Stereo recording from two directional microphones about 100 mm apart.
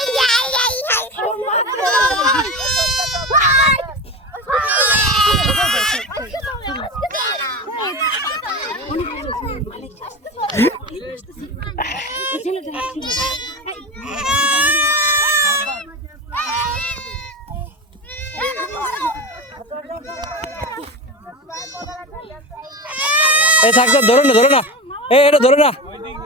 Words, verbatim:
এই থাক, ধরো না ধরো না, এই এটা ধরো না।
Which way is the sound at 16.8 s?
10° left (ahead or behind).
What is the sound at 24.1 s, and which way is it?
Speech, 80° left.